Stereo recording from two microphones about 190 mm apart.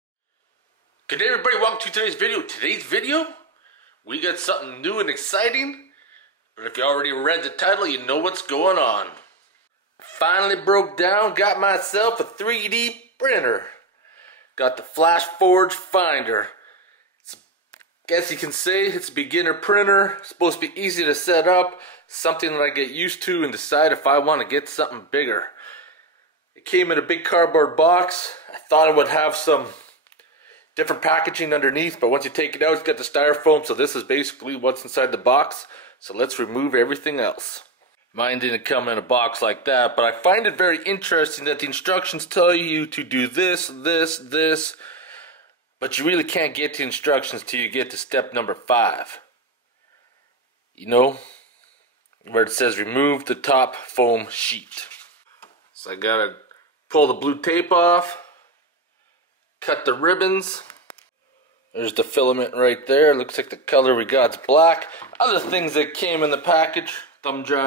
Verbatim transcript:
Good day, everybody. Welcome to today's video. Today's video, we got something new and exciting. But if you already read the title, you know what's going on. Finally broke down, got myself a three D printer. Got the FlashForge Finder. It's, I guess you can say it's a beginner printer. It's supposed to be easy to set up. Something that I get used to and decide if I want to get something bigger. It came in a big cardboard box. I thought it would have some different packaging underneath, but once you take it out, it's got the styrofoam, so this is basically what's inside the box. So let's remove everything else. Mine didn't come in a box like that, but I find it very interesting that the instructions tell you to do this, this, this, but you really can't get the instructions till you get to step number five. You know, where it says remove the top foam sheet. So I gotta pull the blue tape off, cut the ribbons. There's the filament right there. Looks like the color we got is black. Other things that came in the package: thumb drive.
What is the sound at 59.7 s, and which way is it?
Speech, 10° left (ahead or behind).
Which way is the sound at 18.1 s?
5° left (ahead or behind).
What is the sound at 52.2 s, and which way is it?
Speech, 10° left (ahead or behind).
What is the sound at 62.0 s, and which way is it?
Speech, 10° left (ahead or behind).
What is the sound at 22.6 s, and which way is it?
Speech, 10° left (ahead or behind).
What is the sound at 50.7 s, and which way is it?
Speech, 10° left (ahead or behind).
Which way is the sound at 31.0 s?
10° left (ahead or behind).